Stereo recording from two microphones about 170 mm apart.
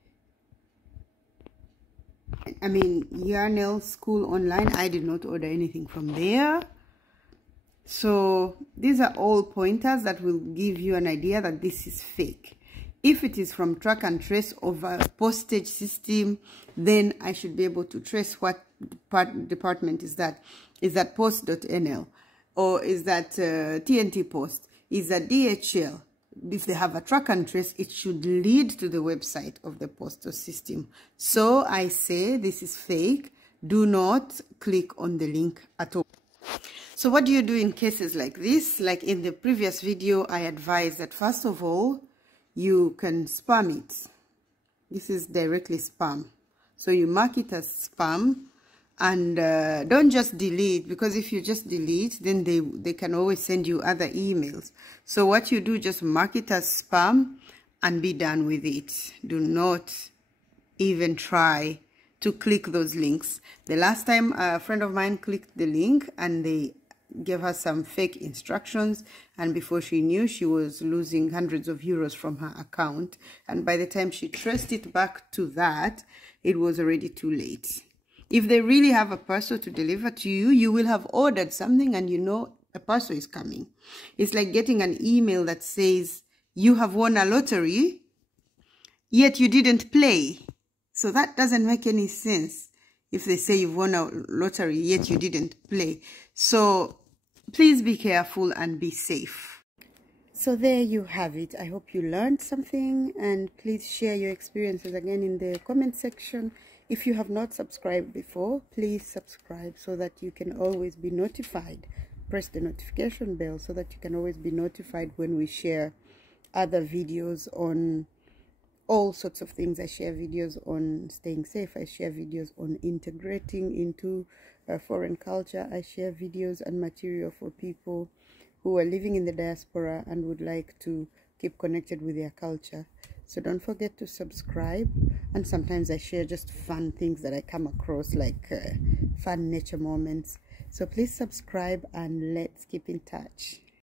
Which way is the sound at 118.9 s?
25° right (ahead or behind).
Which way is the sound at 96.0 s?
15° right (ahead or behind).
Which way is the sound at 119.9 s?
20° right (ahead or behind).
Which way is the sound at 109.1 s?
5° right (ahead or behind).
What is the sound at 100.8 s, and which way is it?
Speech, 15° right (ahead or behind).